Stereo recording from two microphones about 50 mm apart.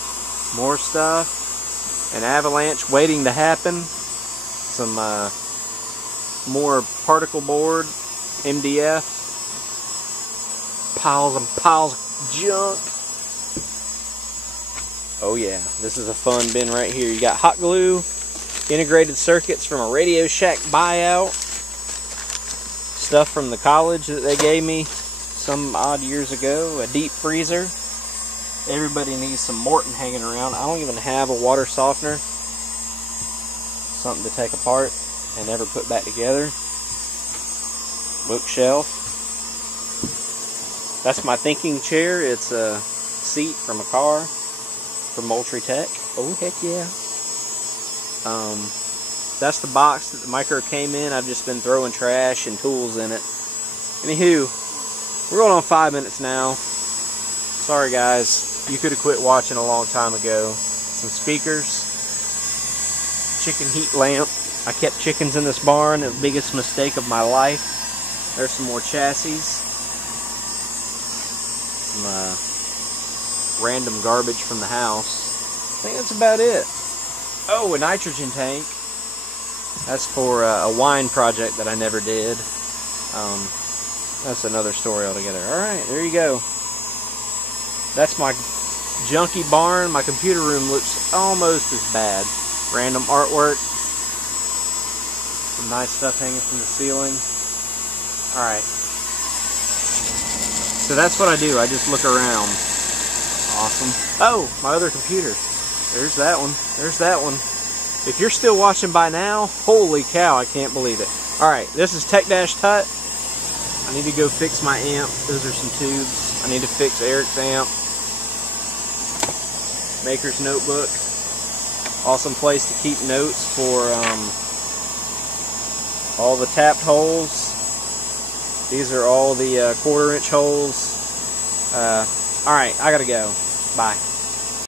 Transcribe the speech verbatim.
More stuff. An avalanche waiting to happen. Some uh, more particle board. M D F. Piles and piles of junk. Oh yeah, this is a fun bin right here. You got hot glue, integrated circuits from a Radio Shack buyout, stuff from the college that they gave me some odd years ago, a deep freezer. Everybody needs some Morton hanging around. I don't even have a water softener. Something to take apart and never put back together. Bookshelf. That's my thinking chair. It's a seat from a car. From Moultrie Tech. Oh, heck yeah. Um, that's the box that the micro came in. I've just been throwing trash and tools in it. Anywho, we're going on five minutes now. Sorry, guys. You could have quit watching a long time ago. Some speakers. Chicken heat lamp. I kept chickens in this barn. The biggest mistake of my life. There's some more chassis. Some, uh... random garbage from the house. I think that's about it. Oh, a nitrogen tank. That's for uh, a wine project that I never did. Um, that's another story altogether. Alright, there you go. That's my junky barn. My computer room looks almost as bad. Random artwork. Some nice stuff hanging from the ceiling. Alright. So that's what I do. I just look around. Awesome. Oh, my other computer. There's that one. There's that one. If you're still watching by now, holy cow, I can't believe it. Alright, this is Tech Dash Tut. I need to go fix my amp. Those are some tubes. I need to fix Eric's amp. Maker's Notebook. Awesome place to keep notes for um, all the tapped holes. These are all the uh, quarter inch holes. Uh, Alright, I gotta go. Bye.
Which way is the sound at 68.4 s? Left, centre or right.
Right.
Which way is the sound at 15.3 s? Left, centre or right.
Centre.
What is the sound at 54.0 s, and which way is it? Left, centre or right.
Speech, centre.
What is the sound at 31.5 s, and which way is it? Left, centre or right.
Hum, centre.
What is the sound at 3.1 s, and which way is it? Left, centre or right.
Speech, right.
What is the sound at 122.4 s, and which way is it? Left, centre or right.
Speech, right.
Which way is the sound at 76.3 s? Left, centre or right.
Left.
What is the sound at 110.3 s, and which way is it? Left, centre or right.
Speech, right.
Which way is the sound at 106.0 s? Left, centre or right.
Right.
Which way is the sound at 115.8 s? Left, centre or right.
Right.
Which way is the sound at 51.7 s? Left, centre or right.
Centre.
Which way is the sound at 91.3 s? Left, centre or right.
Centre.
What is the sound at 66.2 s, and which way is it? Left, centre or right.
Speech, centre.